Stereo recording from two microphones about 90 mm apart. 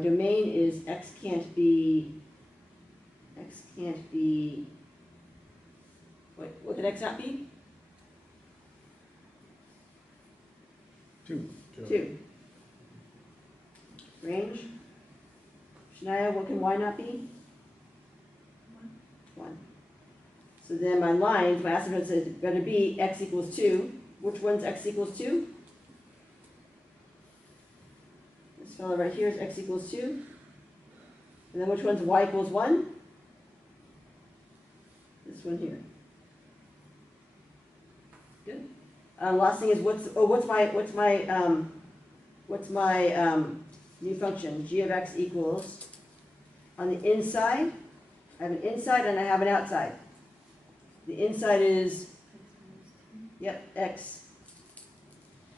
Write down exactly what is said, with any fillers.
Domain is x can't be, x can't be, what, what could x not be? Two. Two. Two. Range? Shania, what can y not be? One. One. So then my lines, my asymptotes is going to be x equals two. Which one's x equals two? This fellow right here is x equals two. And then which one's y equals one? This one here. Good. Uh, last thing is what's oh what's my what's my um, what's my um, new function? G of x equals, on the inside, I have an inside and I have an outside. The inside is, yep, x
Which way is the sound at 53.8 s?
15° left (ahead or behind).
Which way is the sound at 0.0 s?
15° left (ahead or behind).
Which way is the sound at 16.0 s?
15° left (ahead or behind).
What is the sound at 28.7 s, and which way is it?
Speech, 10° left (ahead or behind).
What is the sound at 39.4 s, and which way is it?
Speech, 15° left (ahead or behind).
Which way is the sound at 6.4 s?
15° left (ahead or behind).